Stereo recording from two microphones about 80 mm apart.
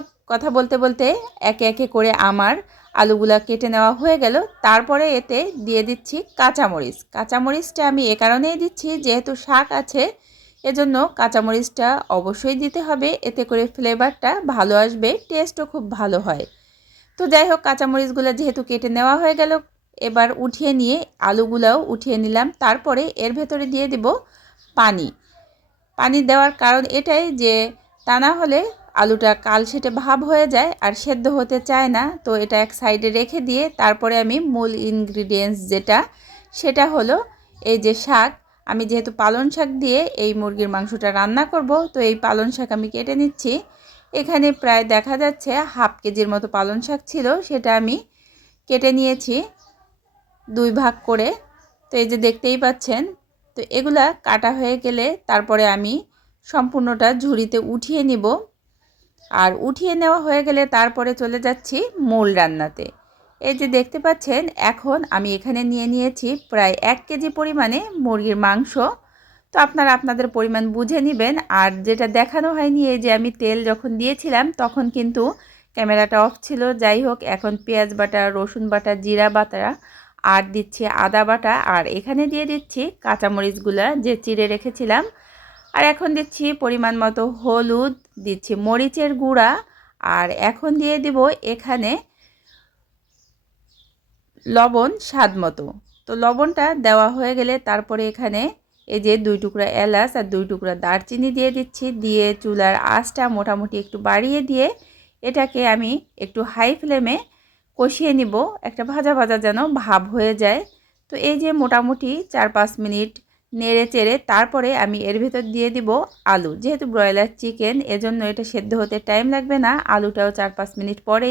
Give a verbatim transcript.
কথা বলতে বলতে একে একে করে আমার আলুগুলা কেটে নেওয়া হয়ে গেল। তারপরে এতে দিয়ে দিচ্ছি কাঁচামরিচ। কাঁচামরিচটা আমি এ কারণেই দিচ্ছি, যেহেতু শাক আছে এজন্য কাঁচামরিচটা অবশ্যই দিতে হবে, এতে করে ফ্লেভারটা ভালো আসবে, টেস্টও খুব ভালো হয়। তো যাই হোক, কাঁচামরিচগুলো যেহেতু কেটে নেওয়া হয়ে গেল, এবার উঠিয়ে নিয়ে আলুগুলাও উঠিয়ে নিলাম। তারপরে এর ভেতরে দিয়ে দেব পানি। পানি দেওয়ার কারণ এটাই যে তা না হলে আলুটা কালশেটে ভাব হয়ে যায় আর সেদ্ধ হতে চায় না। তো এটা এক সাইডে রেখে দিয়ে তারপরে আমি মূল ইনগ্রিডিয়েন্টস যেটা সেটা হলো এই যে শাক। আমি যেহেতু পালং শাক দিয়ে এই মুরগির মাংসটা রান্না করব, তো এই পালং শাক আমি কেটে নিচ্ছি। এখানে প্রায় দেখা যাচ্ছে হাফ কেজির মতো পালং শাক ছিল, সেটা আমি কেটে নিয়েছি দুই ভাগ করে। তো এই যে দেখতেই পাচ্ছেন। তো এগুলা কাটা হয়ে গেলে তারপরে আমি সম্পূর্ণটা ঝুড়িতে উঠিয়ে নিব। আর উঠিয়ে নেওয়া হয়ে গেলে তারপরে চলে যাচ্ছি মূল রান্নাতে। এই যে দেখতে পাচ্ছেন, এখন আমি এখানে নিয়ে নিয়েছি প্রায় এক কেজি পরিমাণে মুরগির মাংস। তো আপনারা আপনাদের পরিমাণ বুঝে নেবেন। আর যেটা দেখানো হয়নি, এই যে আমি তেল যখন দিয়েছিলাম তখন কিন্তু ক্যামেরাটা অফ ছিল। যাই হোক, এখন পেঁয়াজ বাটা, রসুন বাটা, জিরা বাটা আর দিচ্ছি আদা বাটা, আর এখানে দিয়ে দিচ্ছি কাঁচামরিচগুলা যে চিড়ে রেখেছিলাম। আর এখন দিচ্ছি পরিমাণ মতো হলুদ, দিচ্ছি মরিচের গুঁড়া, আর এখন দিয়ে দিব এখানে লবণ স্বাদ মতো। তো লবণটা দেওয়া হয়ে গেলে তারপরে এখানে এই যে দুই টুকরা এলাচ আর দুই টুকরা দারচিনি দিয়ে দিচ্ছি। দিয়ে চুলার আঁচটা মোটামুটি একটু বাড়িয়ে দিয়ে এটাকে আমি একটু হাই ফ্লেমে কষিয়ে নিব, একটা ভাজা ভাজা যেন ভাব হয়ে যায়। তো এই যে মোটামুটি চার পাঁচ মিনিট নেড়ে চেড়ে তারপরে আমি এর ভেতর দিয়ে দিব আলু। যেহেতু ব্রয়লার চিকেন এজন্য এটা সেদ্ধ হতে টাইম লাগবে না, আলুটাও চার পাঁচ মিনিট পরে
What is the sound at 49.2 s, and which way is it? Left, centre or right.
A woman's voice, right.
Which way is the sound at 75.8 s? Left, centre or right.
Right.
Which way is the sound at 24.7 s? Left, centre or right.
Right.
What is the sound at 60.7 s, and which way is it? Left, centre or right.
A woman's voice, right.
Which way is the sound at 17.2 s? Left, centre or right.
Right.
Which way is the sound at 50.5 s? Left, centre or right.
Right.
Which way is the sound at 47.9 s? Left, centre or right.
Right.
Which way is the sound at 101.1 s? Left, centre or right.
Right.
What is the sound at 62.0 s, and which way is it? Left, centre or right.
A woman's voice, right.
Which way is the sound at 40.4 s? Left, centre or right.
Right.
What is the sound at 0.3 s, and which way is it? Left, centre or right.
Speech, right.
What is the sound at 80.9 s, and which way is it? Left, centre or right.
A woman's voice, right.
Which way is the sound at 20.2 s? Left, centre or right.
Right.